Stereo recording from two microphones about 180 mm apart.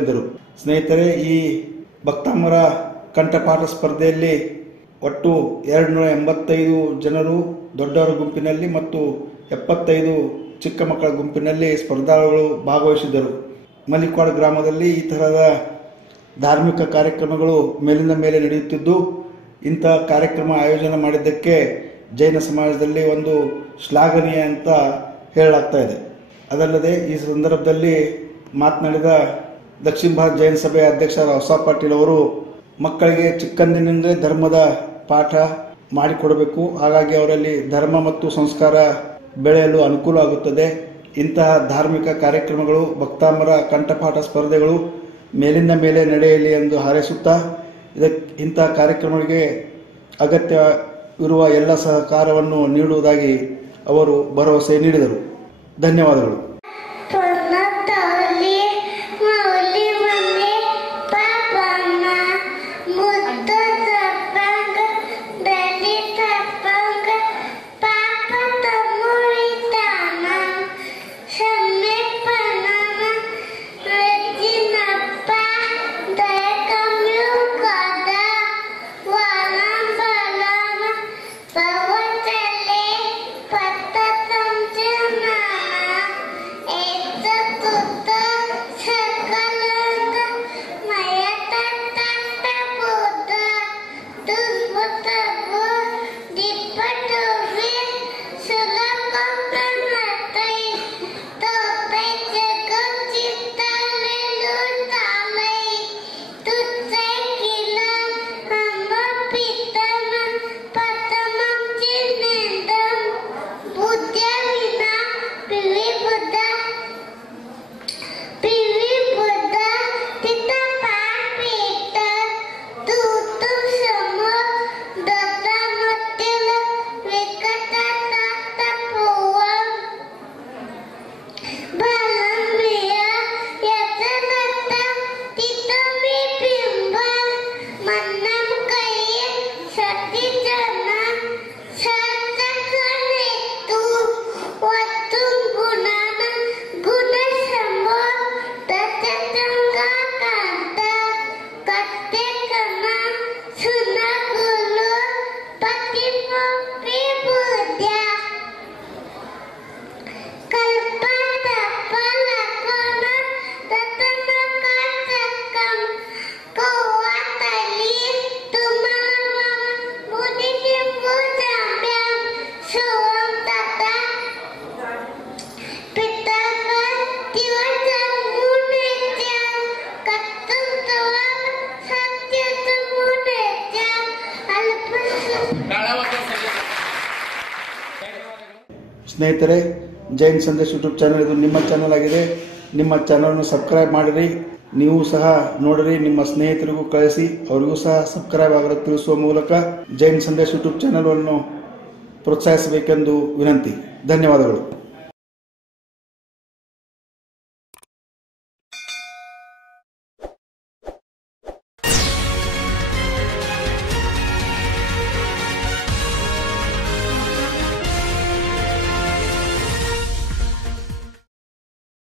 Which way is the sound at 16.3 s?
30° right (ahead or behind).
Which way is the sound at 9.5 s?
40° right (ahead or behind).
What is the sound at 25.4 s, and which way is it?
A man's voice, 35° right (ahead or behind).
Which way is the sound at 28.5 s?
40° right (ahead or behind).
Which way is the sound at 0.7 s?
35° right (ahead or behind).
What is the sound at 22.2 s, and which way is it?
A man's voice, 40° right (ahead or behind).